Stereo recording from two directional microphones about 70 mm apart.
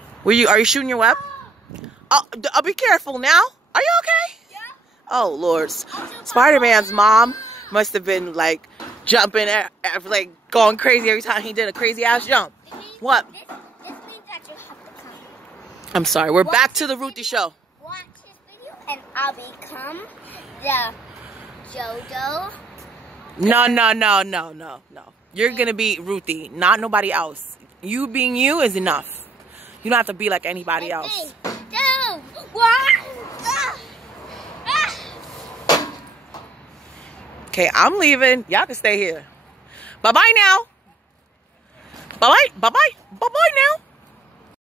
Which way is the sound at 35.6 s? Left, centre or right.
Left.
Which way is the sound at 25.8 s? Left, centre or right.
Centre.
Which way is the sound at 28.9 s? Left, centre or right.
Right.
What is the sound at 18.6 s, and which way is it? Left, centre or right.
A child's voice, left.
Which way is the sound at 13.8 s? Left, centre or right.
Left.